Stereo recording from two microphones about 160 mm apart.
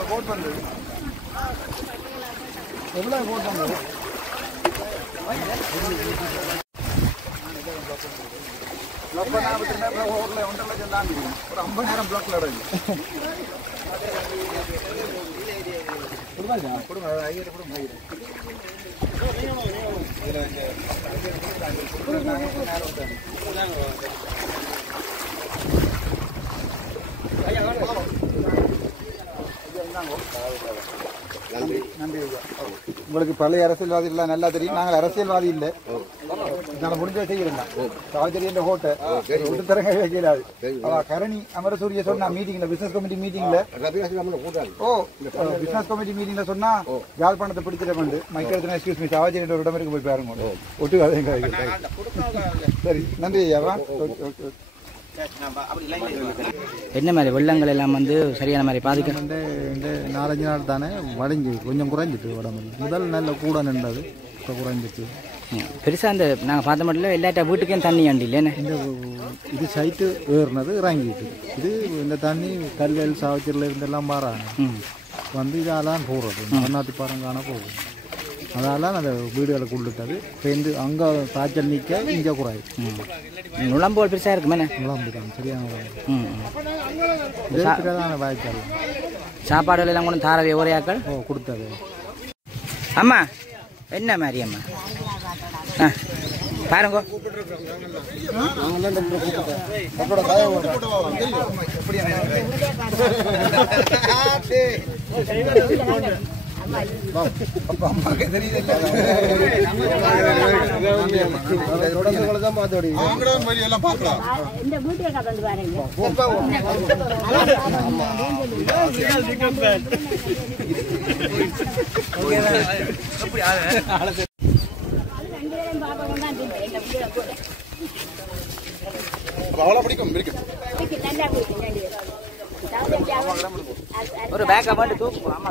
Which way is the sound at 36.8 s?
Centre (ahead or behind).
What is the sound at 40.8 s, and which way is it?
Speech, centre (ahead or behind).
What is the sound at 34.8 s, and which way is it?
Speech, centre (ahead or behind).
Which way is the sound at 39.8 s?
10° left (ahead or behind).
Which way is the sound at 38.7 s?
10° right (ahead or behind).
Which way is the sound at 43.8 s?
35° right (ahead or behind).